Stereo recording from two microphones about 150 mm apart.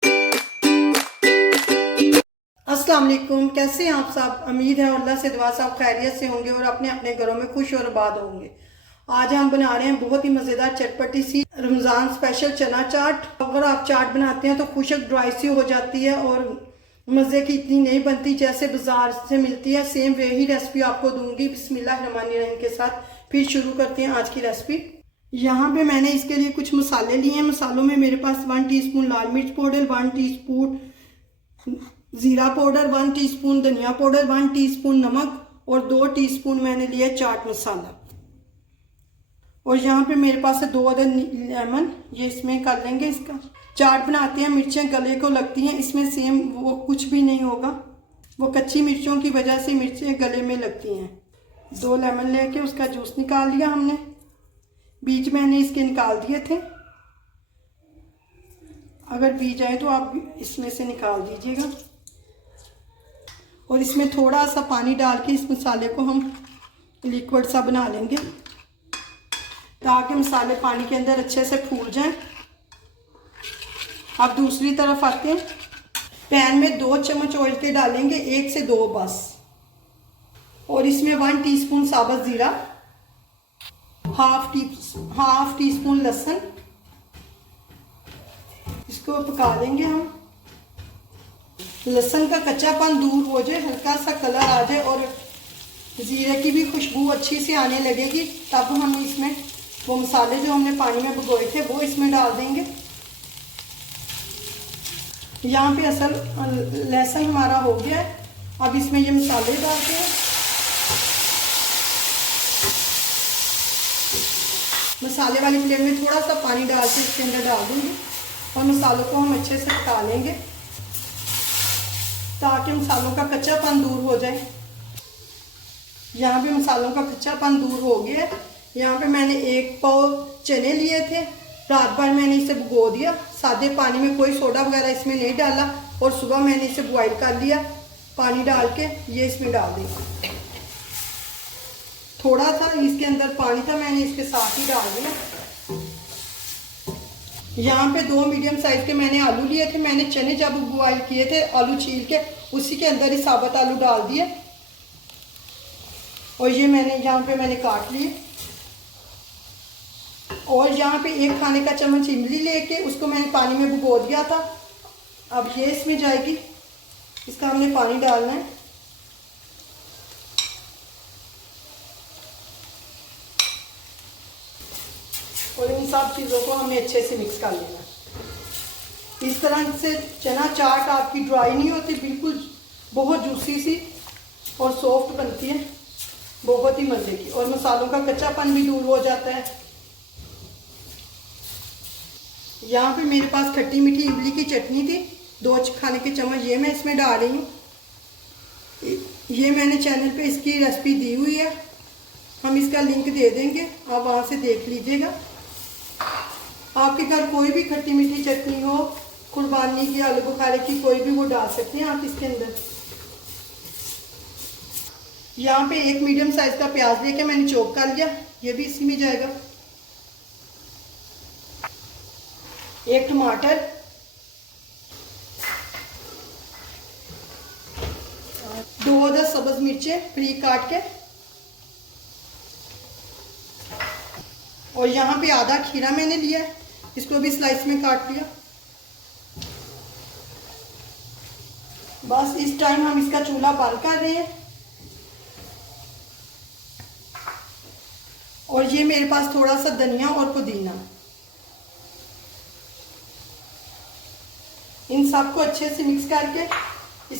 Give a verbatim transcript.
अस्सलाम वालेकुम, कैसे हैं आप सब। उम्मीद है अल्लाह से दुआ सब खैरियत से होंगे और अपने अपने घरों में खुश और आबाद होंगे। आज हम बना रहे हैं बहुत ही मज़ेदार चटपटी सी रमज़ान स्पेशल चना चाट। अगर आप चाट बनाते हैं तो खुशक ड्राई सी हो जाती है और मज़े की इतनी नहीं बनती जैसे बाजार से मिलती है। सेम वही रेसिपी आपको दूंगी बिस्मिल्लाहिर्रहमानिर्रहीम के साथ। फिर शुरू करते हैं आज की रेसिपी। यहाँ पे मैंने इसके लिए कुछ मसाले लिए हैं। मसालों में मेरे पास वन टीस्पून लाल मिर्च पाउडर, वन टीस्पून ज़ीरा पाउडर, वन टीस्पून धनिया पाउडर, वन टीस्पून नमक और दो टीस्पून मैंने लिया चाट मसाला। और यहाँ पे मेरे पास है दो अदद लेमन, ये इसमें कर लेंगे। इसका चाट बनाते हैं, मिर्चें गले को लगती हैं, इसमें सेम वो कुछ भी नहीं होगा। वो कच्ची मिर्चों की वजह से मिर्चें गले में लगती हैं। दो लेमन लेके उसका जूस निकाल लिया हमने, बीज मैंने इसके निकाल दिए थे। अगर बीज आए तो आप इसमें से निकाल दीजिएगा। और इसमें थोड़ा सा पानी डाल के इस मसाले को हम लिक्विड सा बना लेंगे ताकि मसाले पानी के अंदर अच्छे से फूल जाएं। अब दूसरी तरफ आते हैं। पैन में दो चम्मच ऑयल के डालेंगे, एक से दो बस। और इसमें वन टीस्पून साबुत ज़ीरा, half T half tea spoon लहसुन, इसको पका लेंगे हम। लहसुन का कच्चापन दूर हो जाए, हल्का सा कलर आ जाए और ज़ीरे की भी खुशबू अच्छी से आने लगेगी, तब हम इसमें वो मसाले जो हमने पानी में भिगोए थे वो इसमें डाल देंगे। यहाँ पे असल लहसुन हमारा हो गया है। अब इसमें ये मसाले डालते हैं। मसाले वाली प्लेट में थोड़ा सा पानी डाल के इसके अंदर डाल देंगे और मसालों को हम अच्छे से पका लेंगे ताकि मसालों का कच्चापन दूर हो जाए। यहाँ पे मसालों का कच्चापन दूर हो गया है। यहाँ पे मैंने एक पाव चने लिए थे, रात भर मैंने इसे भिगो दिया सादे पानी में, कोई सोडा वगैरह इसमें नहीं डाला। और सुबह मैंने इसे बॉईल कर लिया पानी डाल के। ये इसमें डाल देंगे। थोड़ा सा इसके अंदर पानी था, मैंने इसके साथ ही डाल दिया। यहाँ पे दो मीडियम साइज के मैंने आलू लिए थे। मैंने चने जब बॉईल किए थे आलू छील के उसी के अंदर ही साबुत आलू डाल दिए और ये मैंने यहाँ पे मैंने काट लिए। और यहाँ पे एक खाने का चम्मच इमली लेके उसको मैंने पानी में भिगो दिया था। अब ये इसमें जाएगी, इसका हमने पानी डालना है। और इन सब चीज़ों को हमें अच्छे से मिक्स कर लेना। इस तरह से चना चाट आपकी ड्राई नहीं होती, बिल्कुल बहुत जूसी सी और सॉफ्ट बनती है, बहुत ही मज़े की। और मसालों का कच्चापन भी दूर हो जाता है। यहाँ पे मेरे पास खट्टी मीठी इमली की चटनी थी, दो खाने के चम्मच ये मैं इसमें डाल रही हूँ। ये मैंने चैनल पे इसकी रेसिपी दी हुई है, हम इसका लिंक दे देंगे, आप वहाँ से देख लीजिएगा। आपके घर कोई भी खट्टी मीठी चटनी हो, कुर्बानी की, आलू बुखारे की, कोई भी वो डाल सकते हैं आप इसके अंदर। यहाँ पे एक मीडियम साइज का प्याज लेके मैंने चॉप कर लिया, ये भी इसी में जाएगा। एक टमाटर, दो दस सब्ज मिर्चें बारीक काट के, और यहाँ पे आधा खीरा मैंने लिया है, इसको भी स्लाइस में काट लिया। बस इस टाइम हम इसका चूल्हा बंद कर रहे हैं। और ये मेरे पास थोड़ा सा धनिया और पुदीना, इन सबको अच्छे से मिक्स करके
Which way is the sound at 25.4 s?
30° right (ahead or behind).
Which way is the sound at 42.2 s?
35° right (ahead or behind).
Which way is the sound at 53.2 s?
35° right (ahead or behind).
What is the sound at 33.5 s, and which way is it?
Speech, 40° right (ahead or behind).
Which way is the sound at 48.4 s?
35° right (ahead or behind).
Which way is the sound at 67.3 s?
40° right (ahead or behind).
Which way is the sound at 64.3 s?
40° right (ahead or behind).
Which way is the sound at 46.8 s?
35° right (ahead or behind).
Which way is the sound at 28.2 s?
35° right (ahead or behind).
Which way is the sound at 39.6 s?
35° right (ahead or behind).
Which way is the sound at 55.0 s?
35° right (ahead or behind).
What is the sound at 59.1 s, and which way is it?
A woman's voice, 35° right (ahead or behind).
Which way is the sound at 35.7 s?
35° right (ahead or behind).